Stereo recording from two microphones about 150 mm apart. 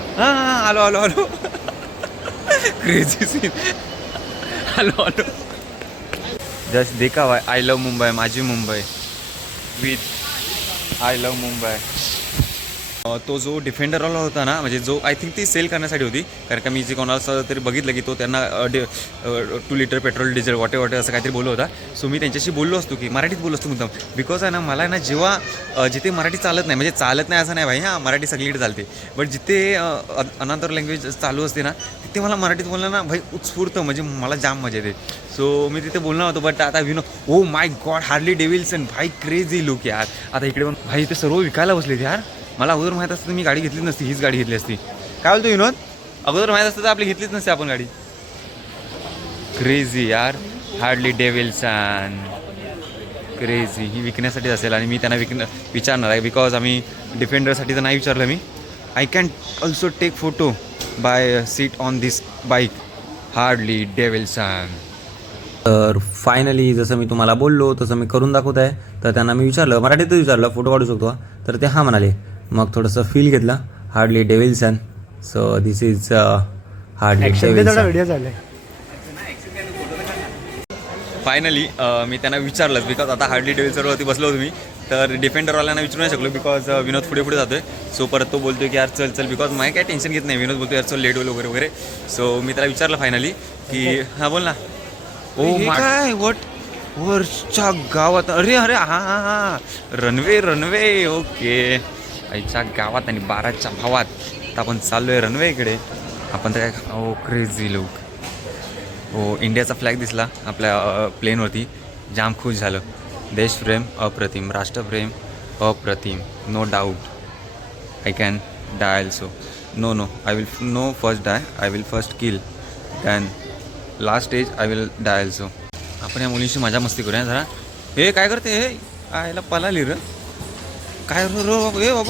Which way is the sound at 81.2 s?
Centre (ahead or behind).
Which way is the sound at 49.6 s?
Centre (ahead or behind).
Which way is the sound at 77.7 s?
Centre (ahead or behind).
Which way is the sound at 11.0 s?
Centre (ahead or behind).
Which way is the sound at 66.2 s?
20° right (ahead or behind).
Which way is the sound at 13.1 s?
Centre (ahead or behind).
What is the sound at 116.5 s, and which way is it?
Speech, 15° left (ahead or behind).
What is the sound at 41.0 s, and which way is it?
Speech, 5° right (ahead or behind).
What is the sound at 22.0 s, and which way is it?
Speech, 5° left (ahead or behind).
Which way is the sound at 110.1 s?
Centre (ahead or behind).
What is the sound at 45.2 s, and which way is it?
Speech, 25° left (ahead or behind).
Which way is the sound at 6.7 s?
15° left (ahead or behind).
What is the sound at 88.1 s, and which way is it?
A man's voice, 5° right (ahead or behind).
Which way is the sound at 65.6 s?
20° right (ahead or behind).